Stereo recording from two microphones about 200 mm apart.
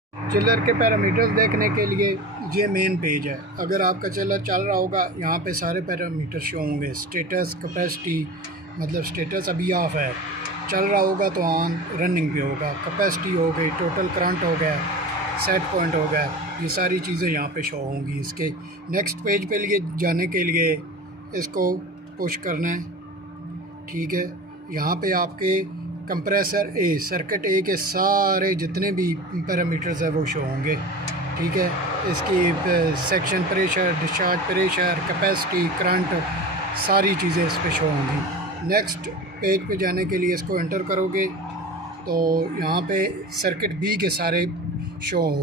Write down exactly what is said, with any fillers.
Chiller के parameters देखने के लिए ये मेन पेज है। अगर आपका चिलर चल रहा होगा यहाँ पे सारे पैरामीटर शो होंगे। स्टेटस, कैपेसिटी, मतलब स्टेटस अभी ऑफ है, चल रहा होगा तो ऑन रनिंग पे होगा। कैपेसिटी हो गई, टोटल करंट हो गया, सेट पॉइंट हो गया, ये सारी चीज़ें यहाँ पे शो होंगी। इसके नेक्स्ट पेज पे लिए जाने के लिए इसको पुश करना है, ठीक है। यहाँ पे आपके कंप्रेसर ए, सर्किट ए के सारे जितने भी पैरामीटर्स हैं वो शो होंगे, ठीक है। इसकी section pressure, discharge pressure, capacity, current, सारी चीज़ें इस पे शो होंगी। नेक्स्ट पेज पे जाने के लिए इसको एंटर करोगे तो यहाँ पे सर्किट बी के सारे शो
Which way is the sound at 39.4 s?
45° right (ahead or behind).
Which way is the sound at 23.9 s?
45° right (ahead or behind).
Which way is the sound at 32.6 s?
45° right (ahead or behind).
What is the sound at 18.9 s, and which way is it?
Speech, 45° right (ahead or behind).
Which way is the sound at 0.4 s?
45° right (ahead or behind).